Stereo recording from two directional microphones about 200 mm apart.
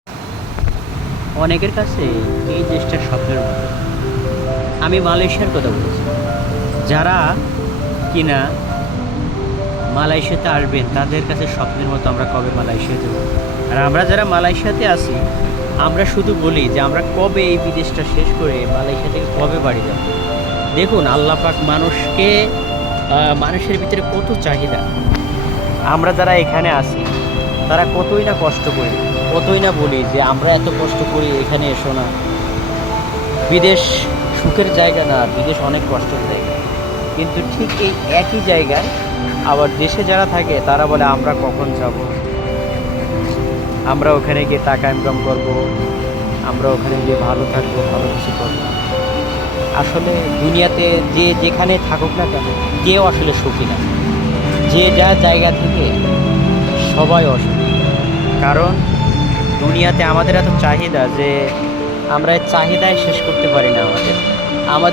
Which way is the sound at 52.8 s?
20° right (ahead or behind).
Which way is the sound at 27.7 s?
10° right (ahead or behind).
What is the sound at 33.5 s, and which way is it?
Speech, 25° right (ahead or behind).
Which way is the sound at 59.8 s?
5° left (ahead or behind).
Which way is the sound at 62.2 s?
25° right (ahead or behind).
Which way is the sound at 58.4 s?
10° right (ahead or behind).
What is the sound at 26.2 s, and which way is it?
Speech, 5° left (ahead or behind).